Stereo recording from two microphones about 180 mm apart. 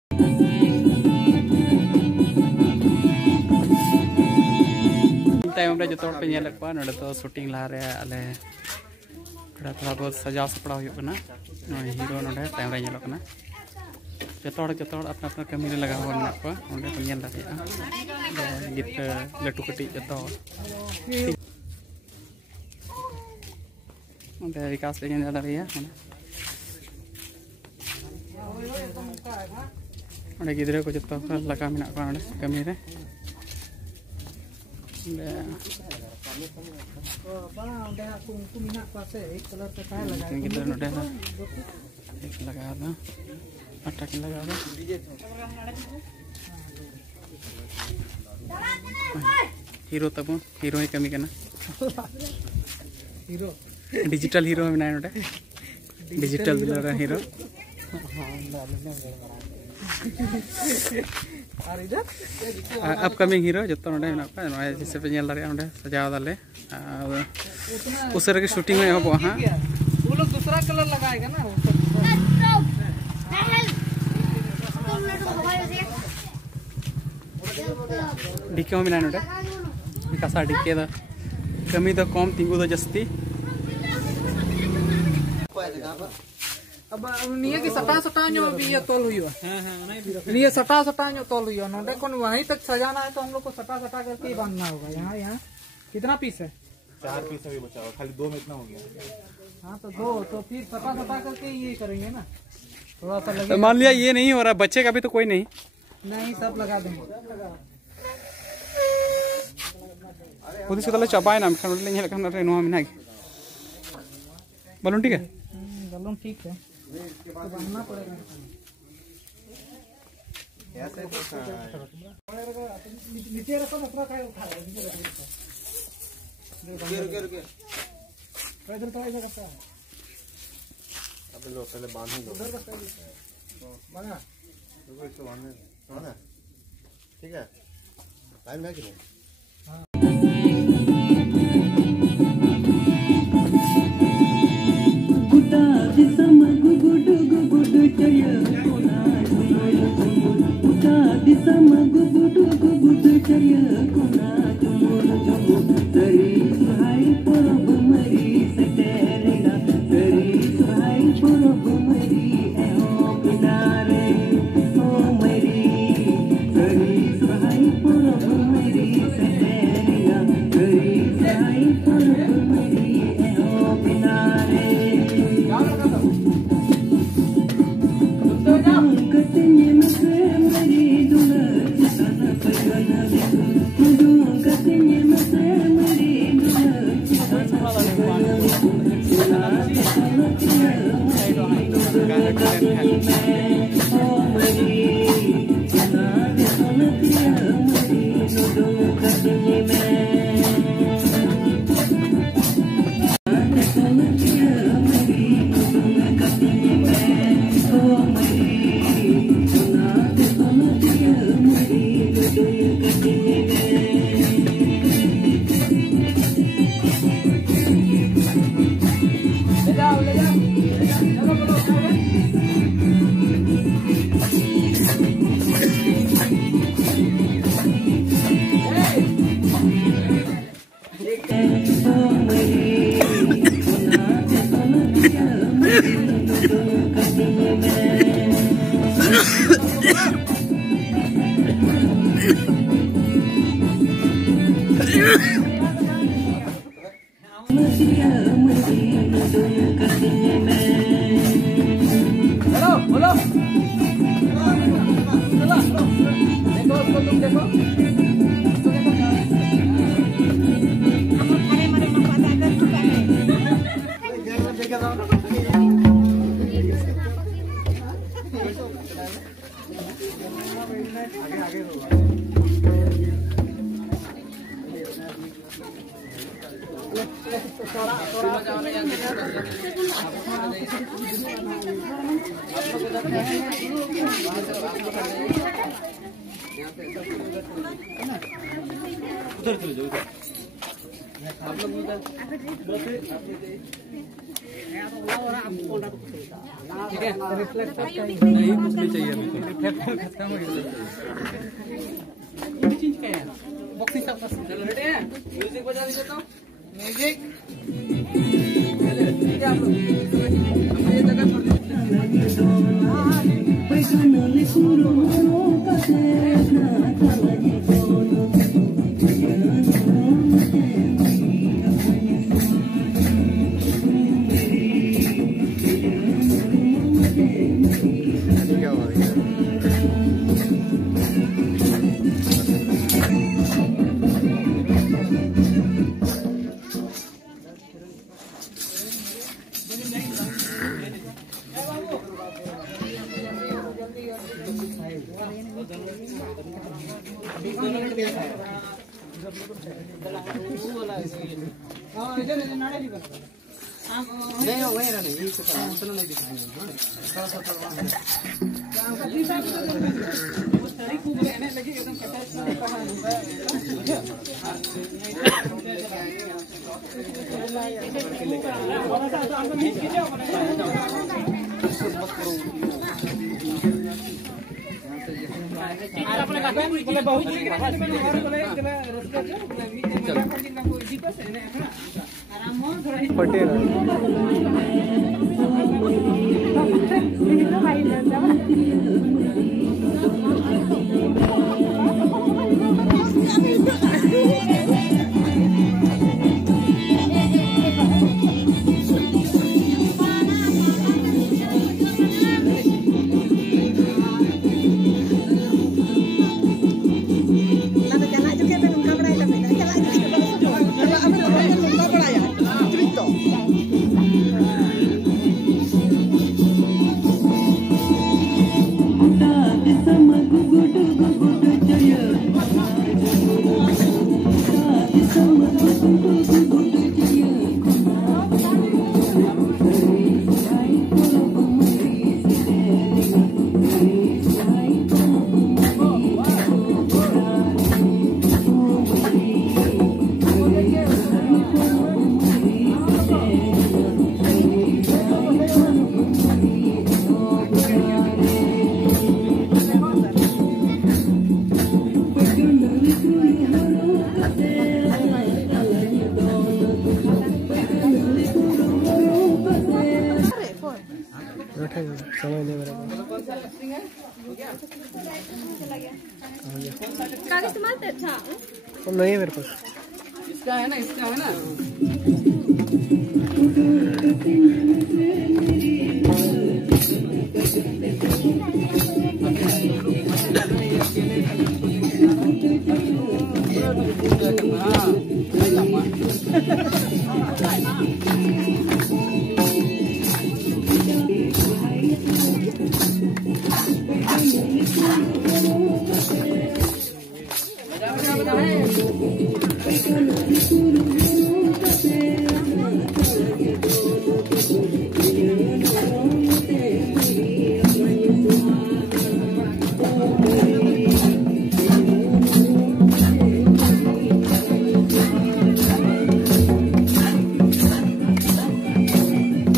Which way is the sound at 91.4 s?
15° right (ahead or behind).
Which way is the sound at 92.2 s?
10° left (ahead or behind).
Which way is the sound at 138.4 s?
Centre (ahead or behind).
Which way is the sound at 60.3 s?
Centre (ahead or behind).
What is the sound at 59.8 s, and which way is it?
Snake, 15° right (ahead or behind).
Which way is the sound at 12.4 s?
5° left (ahead or behind).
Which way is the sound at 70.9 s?
45° right (ahead or behind).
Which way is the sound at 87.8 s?
20° left (ahead or behind).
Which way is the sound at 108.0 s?
60° right (ahead or behind).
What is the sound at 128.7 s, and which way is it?
Speech, 50° right (ahead or behind).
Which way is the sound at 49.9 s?
Centre (ahead or behind).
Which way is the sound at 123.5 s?
50° right (ahead or behind).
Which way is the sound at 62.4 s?
Centre (ahead or behind).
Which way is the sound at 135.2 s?
10° left (ahead or behind).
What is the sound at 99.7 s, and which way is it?
Speech, centre (ahead or behind).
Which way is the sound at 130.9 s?
10° right (ahead or behind).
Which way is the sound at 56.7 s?
5° right (ahead or behind).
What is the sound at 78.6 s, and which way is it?
Speech, centre (ahead or behind).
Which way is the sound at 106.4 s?
65° right (ahead or behind).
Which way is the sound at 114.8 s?
Centre (ahead or behind).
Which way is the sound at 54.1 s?
Centre (ahead or behind).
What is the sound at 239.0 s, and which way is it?
Music, centre (ahead or behind).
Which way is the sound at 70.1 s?
45° right (ahead or behind).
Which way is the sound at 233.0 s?
5° right (ahead or behind).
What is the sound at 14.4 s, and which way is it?
Speech, 5° left (ahead or behind).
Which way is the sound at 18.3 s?
5° left (ahead or behind).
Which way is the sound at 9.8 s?
5° left (ahead or behind).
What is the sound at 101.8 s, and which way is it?
Speech, 35° right (ahead or behind).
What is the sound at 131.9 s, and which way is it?
Speech, centre (ahead or behind).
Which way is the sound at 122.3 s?
35° right (ahead or behind).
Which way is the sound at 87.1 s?
Centre (ahead or behind).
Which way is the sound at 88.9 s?
55° left (ahead or behind).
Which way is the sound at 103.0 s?
10° right (ahead or behind).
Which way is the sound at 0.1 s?
5° right (ahead or behind).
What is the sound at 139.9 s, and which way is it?
Music, 5° right (ahead or behind).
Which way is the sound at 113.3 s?
Centre (ahead or behind).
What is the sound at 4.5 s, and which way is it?
Speech, centre (ahead or behind).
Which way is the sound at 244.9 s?
Centre (ahead or behind).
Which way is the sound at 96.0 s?
75° left (ahead or behind).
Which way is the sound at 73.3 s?
50° right (ahead or behind).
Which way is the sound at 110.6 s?
Centre (ahead or behind).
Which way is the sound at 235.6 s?
10° right (ahead or behind).